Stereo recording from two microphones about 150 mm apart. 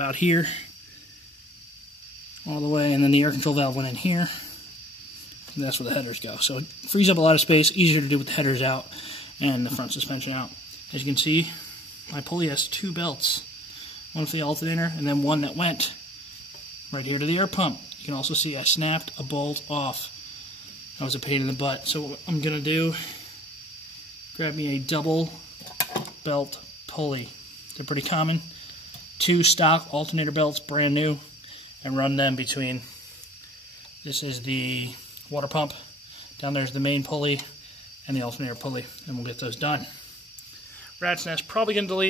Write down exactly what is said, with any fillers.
out here all the way, and then the air control valve went in here, and that's where the headers go. So it frees up a lot of space, easier to do with the headers out and the front suspension out. As you can see, my pulley has two belts, one for the alternator and then one that went right here to the air pump. You can also see I snapped a bolt off. That was a pain in the butt. So what I'm going to do, grab me a double belt pulley. They're pretty common. Two stock alternator belts, brand new, and run them between. This is the water pump. Down there's the main pulley and the alternator pulley, and we'll get those done. Rat's Nest probably going to delete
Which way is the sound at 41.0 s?
5° left (ahead or behind).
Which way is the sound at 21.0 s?
40° left (ahead or behind).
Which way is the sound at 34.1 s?
40° left (ahead or behind).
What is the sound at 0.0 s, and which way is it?
Speech, 50° left (ahead or behind).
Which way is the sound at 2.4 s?
35° left (ahead or behind).